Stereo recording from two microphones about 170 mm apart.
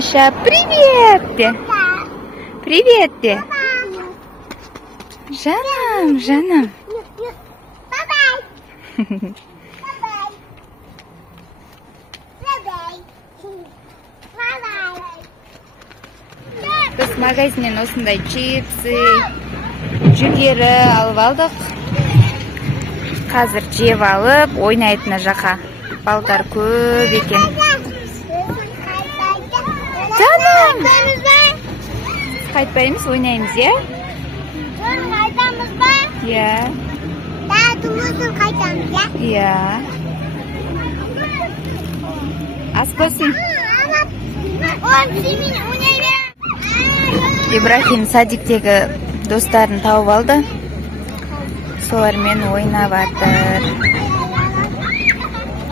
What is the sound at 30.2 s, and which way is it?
Speech, 15° right (ahead or behind).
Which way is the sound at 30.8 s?
45° left (ahead or behind).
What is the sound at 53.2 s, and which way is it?
Speech, 40° left (ahead or behind).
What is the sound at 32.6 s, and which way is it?
Speech, 30° left (ahead or behind).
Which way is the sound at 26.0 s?
Centre (ahead or behind).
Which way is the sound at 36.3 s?
30° left (ahead or behind).